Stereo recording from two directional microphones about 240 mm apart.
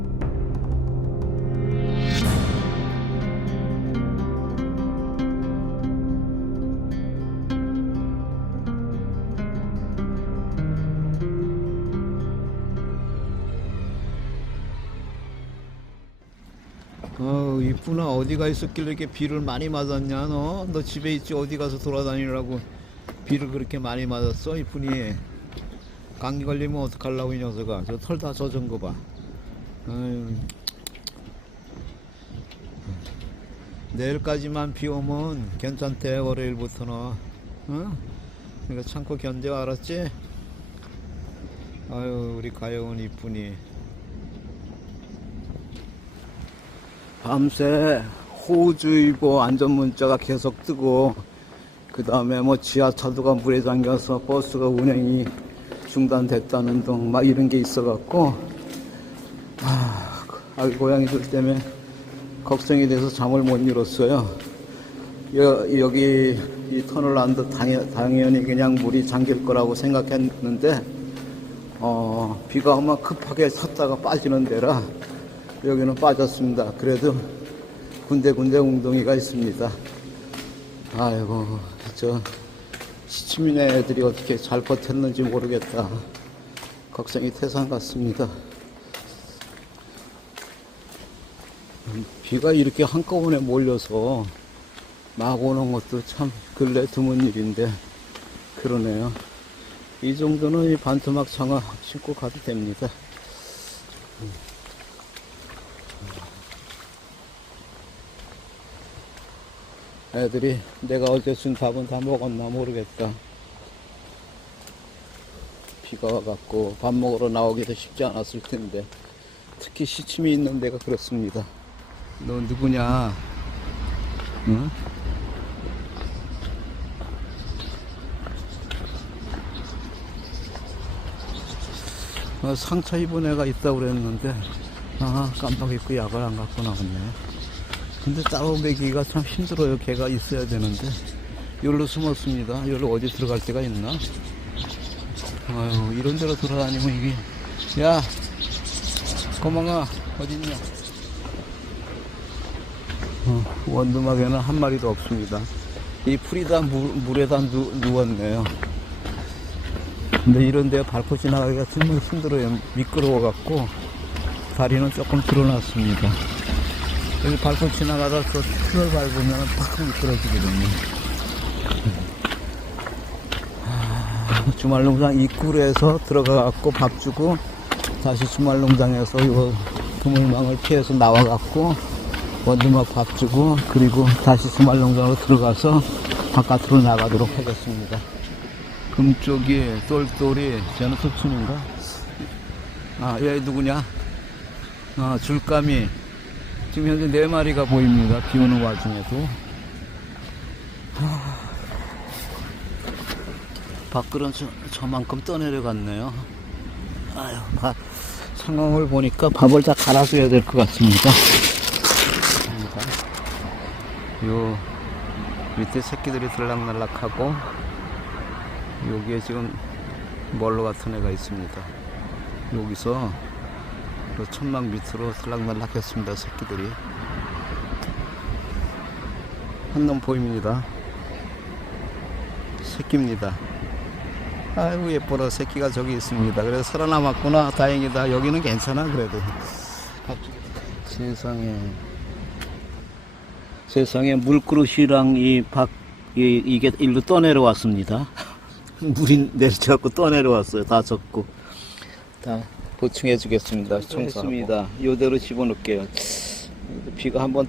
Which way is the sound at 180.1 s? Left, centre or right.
Left.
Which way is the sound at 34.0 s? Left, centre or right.
Centre.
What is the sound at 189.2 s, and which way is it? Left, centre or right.
Speech, centre.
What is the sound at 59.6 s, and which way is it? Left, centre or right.
Speech, centre.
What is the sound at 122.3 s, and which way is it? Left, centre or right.
Speech, centre.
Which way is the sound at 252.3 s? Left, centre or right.
Centre.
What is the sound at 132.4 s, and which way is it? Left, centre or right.
Speech, centre.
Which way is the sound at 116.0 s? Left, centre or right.
Left.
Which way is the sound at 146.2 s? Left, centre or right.
Centre.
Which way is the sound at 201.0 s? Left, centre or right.
Centre.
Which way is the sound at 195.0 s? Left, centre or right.
Centre.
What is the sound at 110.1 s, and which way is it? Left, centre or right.
Speech, centre.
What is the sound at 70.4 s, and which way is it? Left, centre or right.
Speech, centre.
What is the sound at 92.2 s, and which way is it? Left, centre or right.
Speech, centre.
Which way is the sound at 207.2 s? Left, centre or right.
Centre.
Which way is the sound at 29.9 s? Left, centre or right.
Centre.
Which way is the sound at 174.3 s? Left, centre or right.
Centre.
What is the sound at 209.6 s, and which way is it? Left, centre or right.
Speech, centre.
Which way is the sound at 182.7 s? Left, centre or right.
Centre.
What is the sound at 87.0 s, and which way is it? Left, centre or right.
Speech, centre.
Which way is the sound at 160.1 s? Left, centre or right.
Centre.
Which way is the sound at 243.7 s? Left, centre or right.
Centre.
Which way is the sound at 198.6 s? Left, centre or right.
Centre.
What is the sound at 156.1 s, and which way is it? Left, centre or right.
Speech, centre.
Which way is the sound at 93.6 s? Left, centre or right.
Centre.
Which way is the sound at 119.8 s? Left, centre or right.
Left.